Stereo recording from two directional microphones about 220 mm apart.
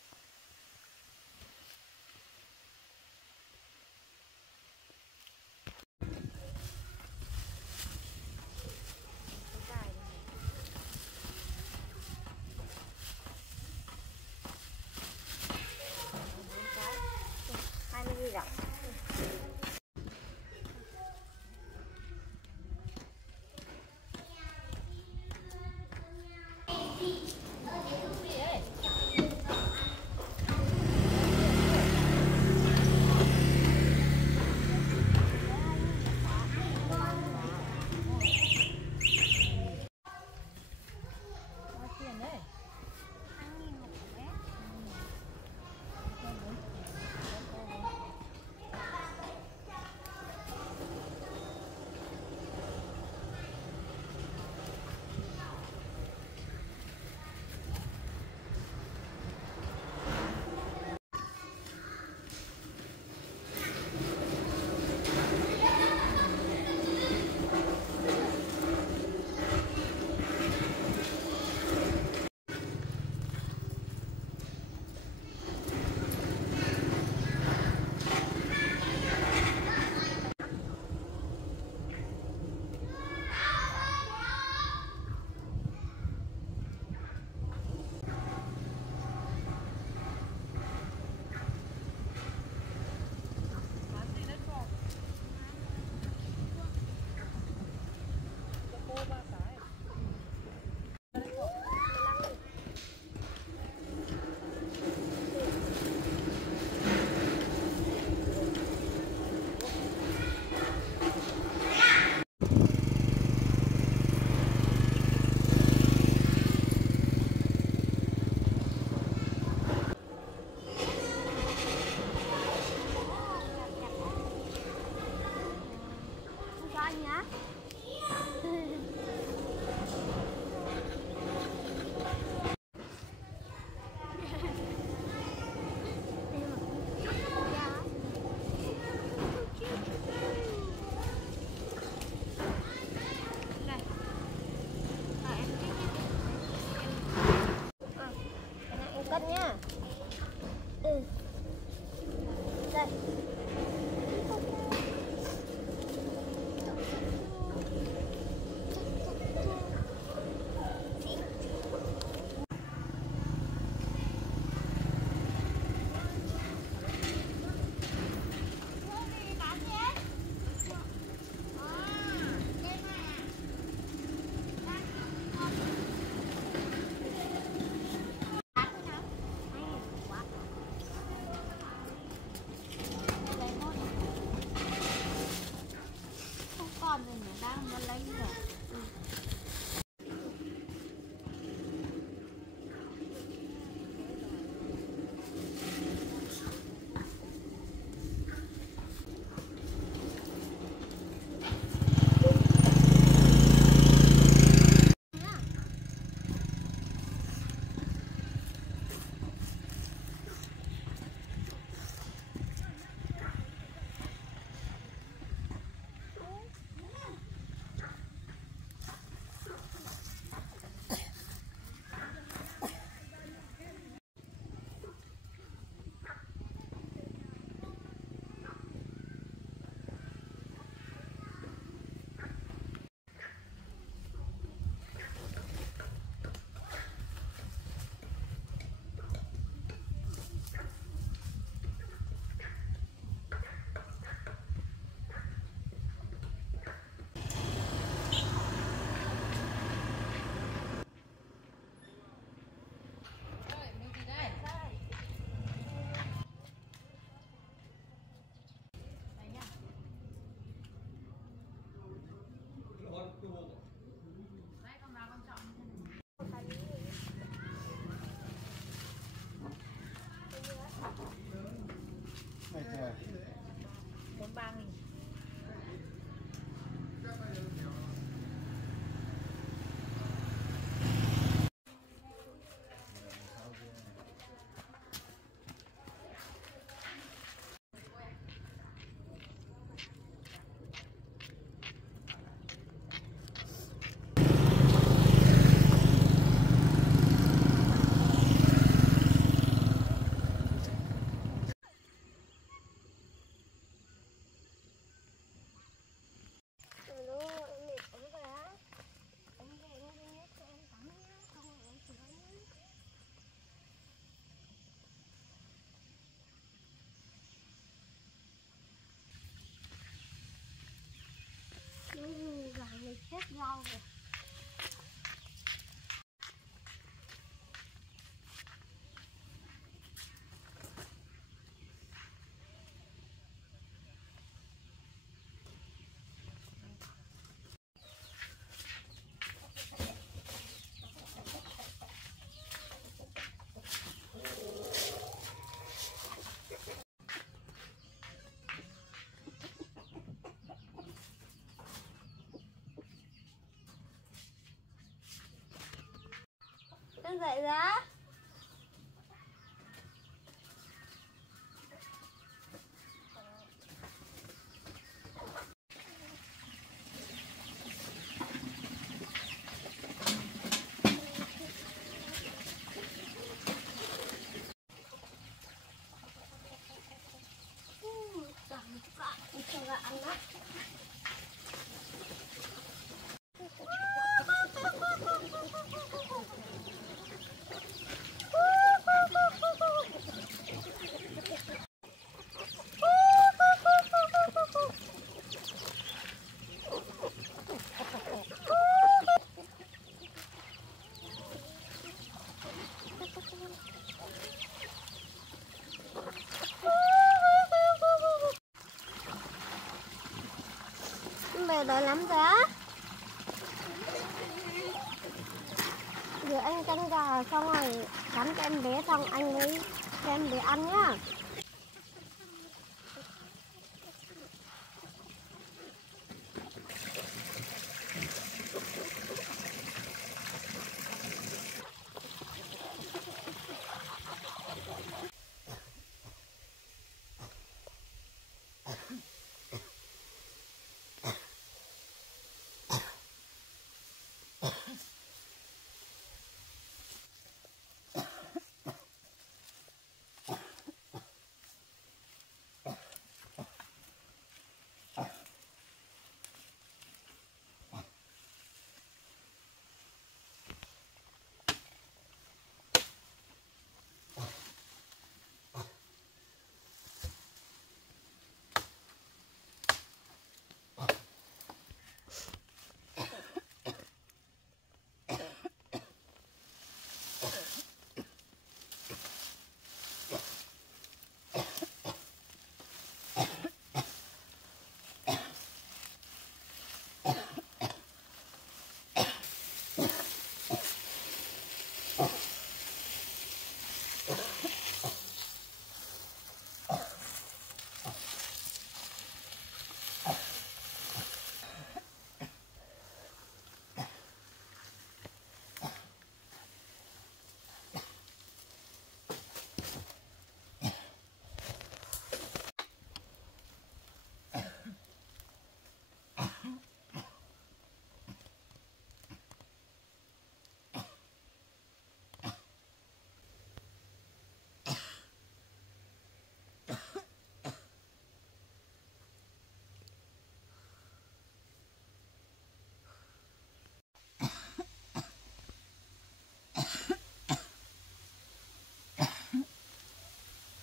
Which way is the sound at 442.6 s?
15° right (ahead or behind).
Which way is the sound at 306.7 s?
5° left (ahead or behind).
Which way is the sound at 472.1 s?
Centre (ahead or behind).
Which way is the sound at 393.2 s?
Centre (ahead or behind).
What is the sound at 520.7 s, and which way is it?
Cough, 10° right (ahead or behind).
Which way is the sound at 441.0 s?
10° right (ahead or behind).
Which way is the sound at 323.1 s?
Centre (ahead or behind).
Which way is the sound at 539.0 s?
Centre (ahead or behind).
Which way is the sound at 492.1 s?
40° left (ahead or behind).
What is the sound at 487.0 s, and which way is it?
Cough, 5° right (ahead or behind).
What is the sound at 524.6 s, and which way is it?
Cough, centre (ahead or behind).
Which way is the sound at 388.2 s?
25° left (ahead or behind).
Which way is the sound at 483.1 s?
Centre (ahead or behind).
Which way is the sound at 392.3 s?
15° left (ahead or behind).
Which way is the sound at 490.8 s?
35° left (ahead or behind).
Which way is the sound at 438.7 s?
10° right (ahead or behind).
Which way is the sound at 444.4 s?
20° right (ahead or behind).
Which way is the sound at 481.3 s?
5° left (ahead or behind).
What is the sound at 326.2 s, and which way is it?
Walk, 5° left (ahead or behind).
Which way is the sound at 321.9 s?
10° left (ahead or behind).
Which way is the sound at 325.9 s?
25° right (ahead or behind).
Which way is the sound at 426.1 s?
40° left (ahead or behind).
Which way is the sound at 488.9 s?
Centre (ahead or behind).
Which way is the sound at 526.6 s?
Centre (ahead or behind).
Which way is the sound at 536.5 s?
Centre (ahead or behind).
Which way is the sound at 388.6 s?
15° left (ahead or behind).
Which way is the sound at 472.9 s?
5° right (ahead or behind).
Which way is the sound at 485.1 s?
Centre (ahead or behind).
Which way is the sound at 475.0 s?
Centre (ahead or behind).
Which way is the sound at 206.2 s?
45° right (ahead or behind).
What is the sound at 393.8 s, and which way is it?
Goose, 5° left (ahead or behind).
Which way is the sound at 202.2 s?
15° left (ahead or behind).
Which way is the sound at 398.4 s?
5° right (ahead or behind).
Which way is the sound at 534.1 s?
5° right (ahead or behind).